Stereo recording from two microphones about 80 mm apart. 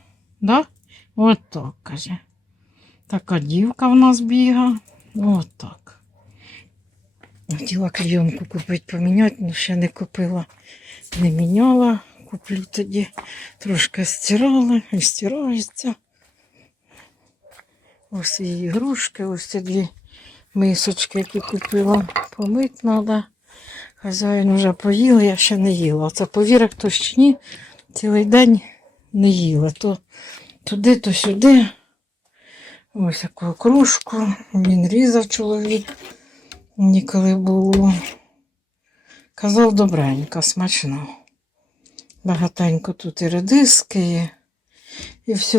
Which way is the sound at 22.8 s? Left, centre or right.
Centre.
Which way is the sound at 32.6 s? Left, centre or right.
Centre.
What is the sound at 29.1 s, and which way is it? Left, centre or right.
Speech, left.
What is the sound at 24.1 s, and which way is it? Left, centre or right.
Speech, left.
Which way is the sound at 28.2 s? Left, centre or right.
Left.